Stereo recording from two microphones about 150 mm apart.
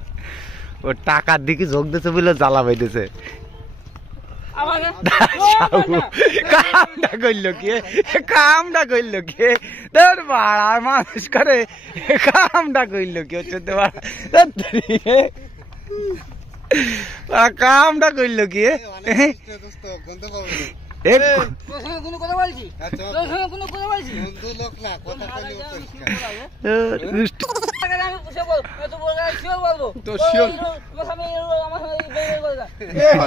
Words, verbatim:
ও টাকার দিকে ঝোঁক দিচ্ছে বলে জ্বালা পাইতেছে কামটা করলো কে কামটা করলো কে তোর বাড়ার মানুষ করে কামটা করলো কে হচ্ছে কামটা করলো কি তো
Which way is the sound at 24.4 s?
90° left.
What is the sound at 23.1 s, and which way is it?
Speech, 30° left (ahead or behind).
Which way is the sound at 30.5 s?
30° left (ahead or behind).